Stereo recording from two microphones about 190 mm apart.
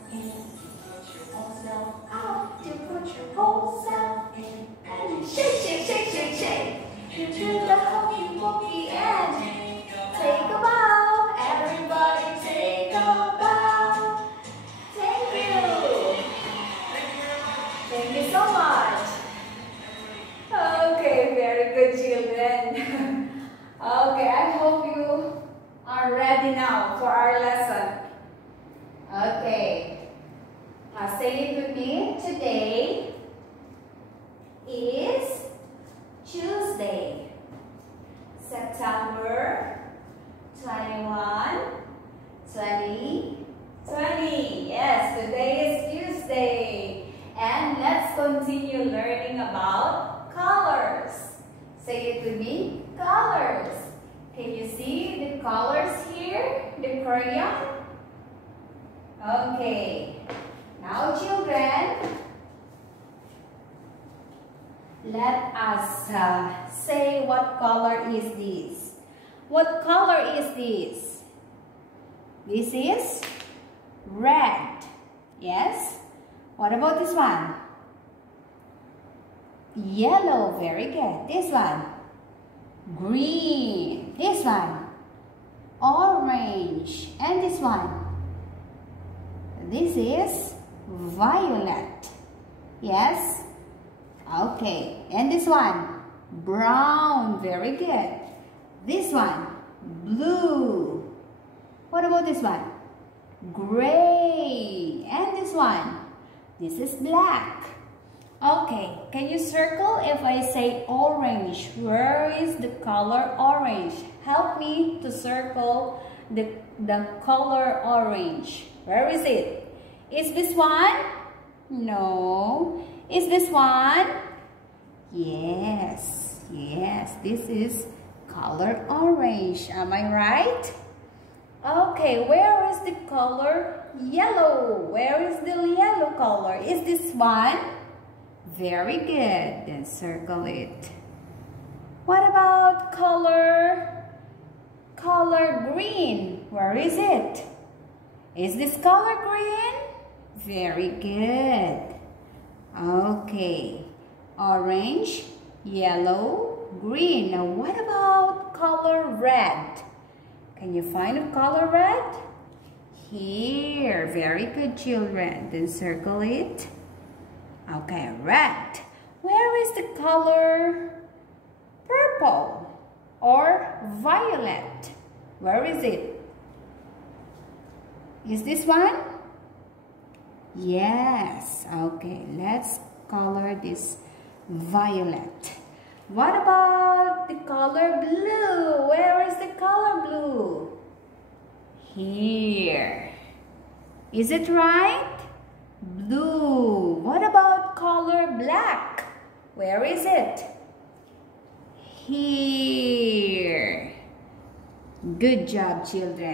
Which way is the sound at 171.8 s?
40° left (ahead or behind).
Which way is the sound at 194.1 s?
40° left (ahead or behind).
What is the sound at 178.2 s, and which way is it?
A woman's voice, 40° left (ahead or behind).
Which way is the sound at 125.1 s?
40° left (ahead or behind).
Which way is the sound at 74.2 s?
30° left (ahead or behind).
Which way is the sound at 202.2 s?
40° left (ahead or behind).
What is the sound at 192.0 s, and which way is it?
A woman's voice, 40° left (ahead or behind).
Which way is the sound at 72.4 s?
35° left (ahead or behind).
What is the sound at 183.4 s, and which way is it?
A woman's voice, 50° left (ahead or behind).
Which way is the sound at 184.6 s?
45° left (ahead or behind).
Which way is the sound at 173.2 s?
40° left (ahead or behind).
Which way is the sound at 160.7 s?
45° left (ahead or behind).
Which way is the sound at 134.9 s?
45° left (ahead or behind).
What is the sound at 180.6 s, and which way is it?
A woman's voice, 55° left (ahead or behind).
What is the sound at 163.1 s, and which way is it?
A woman's voice, 40° left (ahead or behind).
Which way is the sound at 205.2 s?
45° left (ahead or behind).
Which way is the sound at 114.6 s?
40° left (ahead or behind).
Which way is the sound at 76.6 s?
30° left (ahead or behind).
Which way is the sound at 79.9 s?
35° left (ahead or behind).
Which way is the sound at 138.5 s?
40° left (ahead or behind).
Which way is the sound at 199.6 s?
50° left (ahead or behind).